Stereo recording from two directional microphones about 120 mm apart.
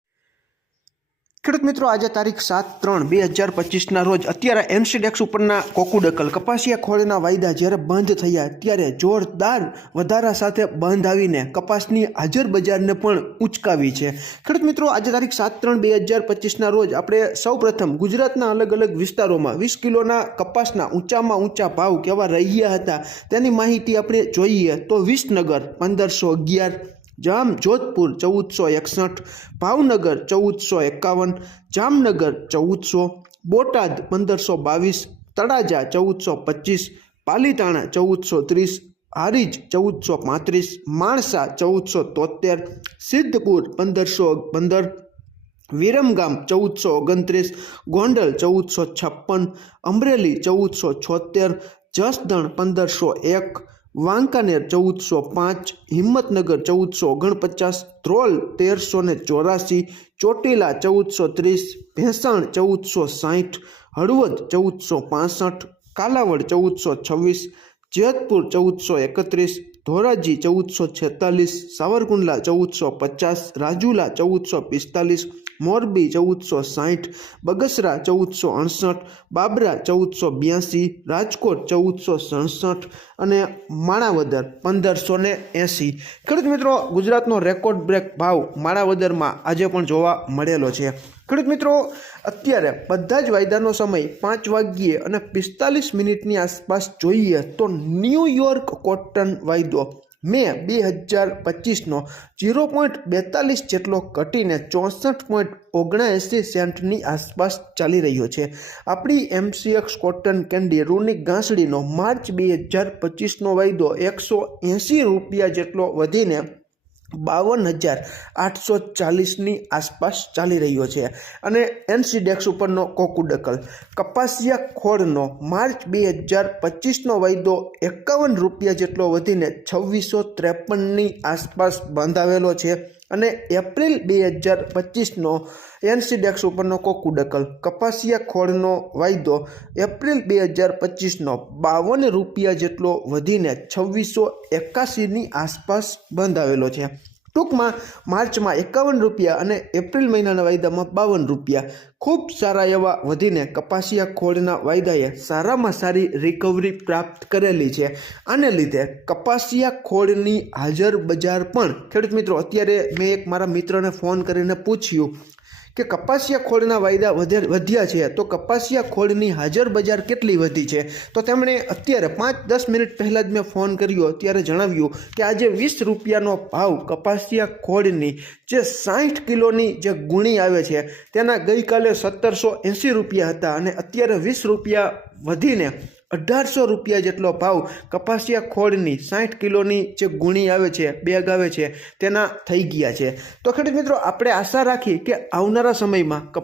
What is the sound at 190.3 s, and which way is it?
Speech, 55° right (ahead or behind).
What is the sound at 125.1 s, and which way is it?
Speech, 10° right (ahead or behind).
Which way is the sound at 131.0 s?
25° right (ahead or behind).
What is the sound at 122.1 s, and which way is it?
A man's voice, 35° right (ahead or behind).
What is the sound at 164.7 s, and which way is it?
A man's voice, 40° right (ahead or behind).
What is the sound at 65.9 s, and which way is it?
A man's voice, 45° right (ahead or behind).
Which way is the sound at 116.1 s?
35° right (ahead or behind).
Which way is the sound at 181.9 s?
10° right (ahead or behind).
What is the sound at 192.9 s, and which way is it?
A man's voice, 25° right (ahead or behind).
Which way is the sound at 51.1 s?
55° right (ahead or behind).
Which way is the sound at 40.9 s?
30° right (ahead or behind).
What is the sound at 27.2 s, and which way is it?
A man's voice, 35° right (ahead or behind).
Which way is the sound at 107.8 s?
35° right (ahead or behind).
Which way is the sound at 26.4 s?
50° right (ahead or behind).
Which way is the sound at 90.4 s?
20° right (ahead or behind).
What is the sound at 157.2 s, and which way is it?
A man's voice, 50° right (ahead or behind).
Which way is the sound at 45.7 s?
55° right (ahead or behind).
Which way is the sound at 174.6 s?
30° right (ahead or behind).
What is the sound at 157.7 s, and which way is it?
A man's voice, 35° right (ahead or behind).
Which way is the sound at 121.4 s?
15° right (ahead or behind).